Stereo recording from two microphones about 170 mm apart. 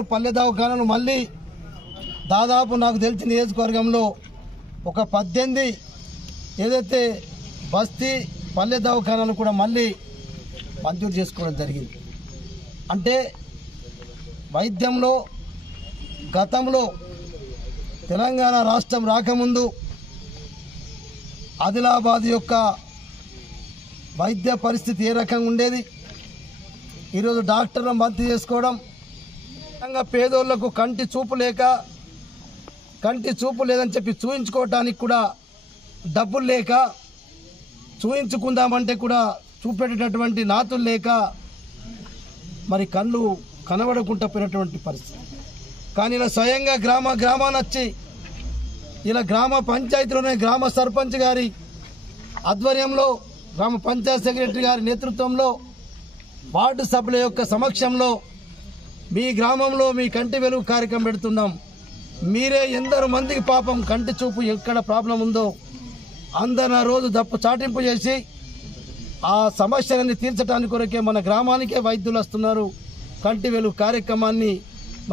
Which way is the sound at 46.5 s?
5° right (ahead or behind).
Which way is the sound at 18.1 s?
35° right (ahead or behind).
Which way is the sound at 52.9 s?
30° right (ahead or behind).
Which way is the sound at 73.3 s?
35° right (ahead or behind).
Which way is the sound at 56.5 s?
35° right (ahead or behind).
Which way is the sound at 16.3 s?
35° right (ahead or behind).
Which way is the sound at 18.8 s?
30° right (ahead or behind).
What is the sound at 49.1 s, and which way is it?
A man's voice, 30° right (ahead or behind).